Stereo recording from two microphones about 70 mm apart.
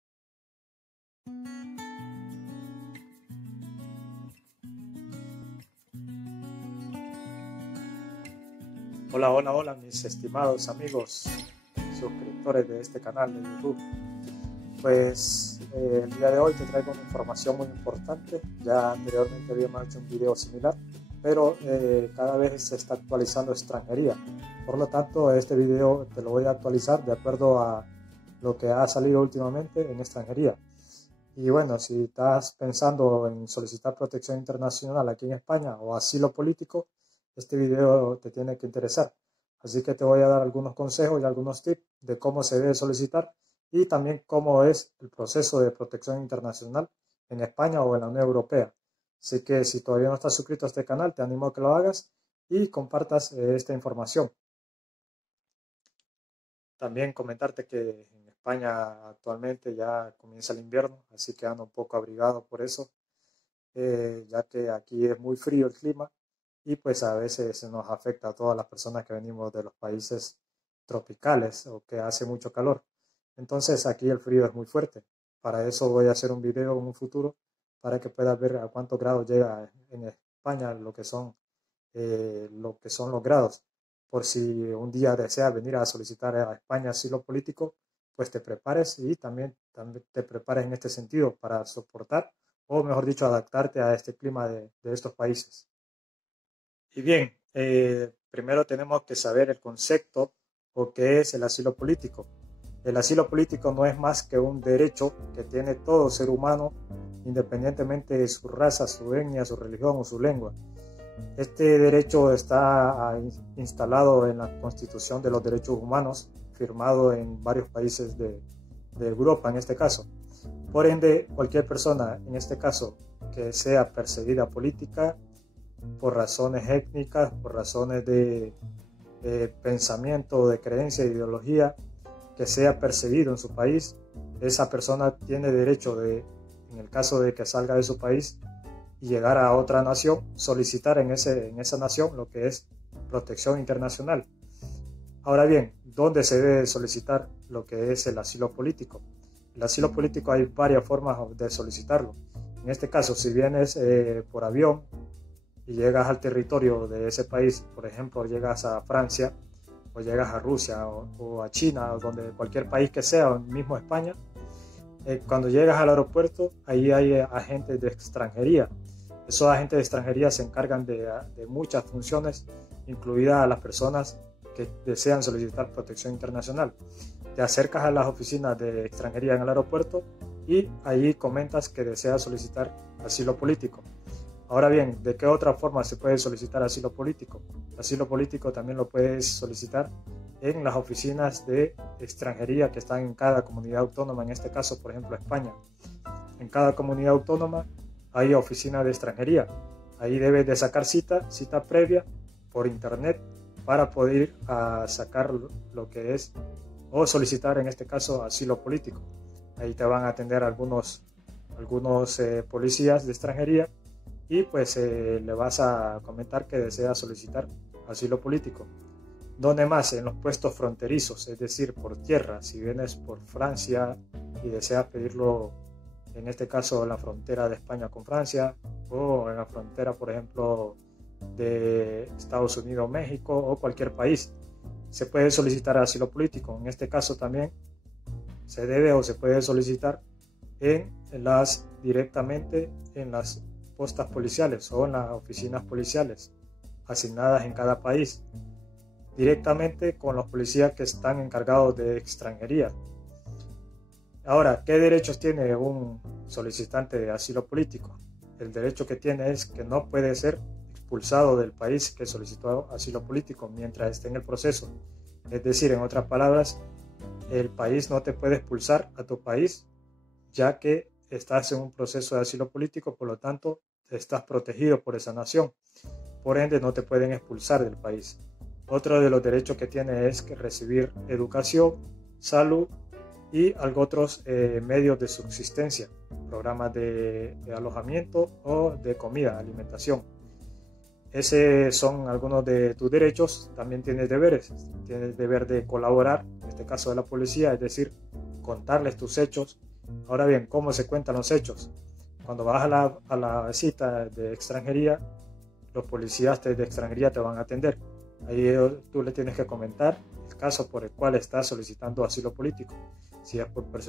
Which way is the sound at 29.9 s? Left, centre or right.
Right.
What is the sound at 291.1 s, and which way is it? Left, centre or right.
Speech, centre.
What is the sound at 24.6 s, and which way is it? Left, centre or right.
Speech, right.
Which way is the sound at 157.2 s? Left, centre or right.
Centre.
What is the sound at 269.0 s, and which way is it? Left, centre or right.
Speech, centre.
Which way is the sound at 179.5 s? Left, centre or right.
Centre.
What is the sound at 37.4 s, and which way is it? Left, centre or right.
Speech, right.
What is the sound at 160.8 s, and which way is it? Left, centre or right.
Speech, centre.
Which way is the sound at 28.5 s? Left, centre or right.
Right.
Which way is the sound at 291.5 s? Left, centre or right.
Centre.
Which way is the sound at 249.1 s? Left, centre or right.
Centre.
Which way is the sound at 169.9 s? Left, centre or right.
Centre.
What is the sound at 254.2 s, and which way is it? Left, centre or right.
Speech, centre.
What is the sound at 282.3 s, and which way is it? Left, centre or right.
Speech, centre.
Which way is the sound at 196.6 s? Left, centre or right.
Centre.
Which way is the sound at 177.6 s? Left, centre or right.
Centre.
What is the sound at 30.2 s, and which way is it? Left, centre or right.
Speech, right.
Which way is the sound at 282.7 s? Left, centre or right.
Centre.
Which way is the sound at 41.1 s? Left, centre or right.
Right.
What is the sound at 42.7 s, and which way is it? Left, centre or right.
Speech, right.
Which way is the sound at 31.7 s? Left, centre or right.
Right.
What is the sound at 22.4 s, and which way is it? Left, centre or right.
Speech, right.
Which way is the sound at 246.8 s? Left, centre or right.
Centre.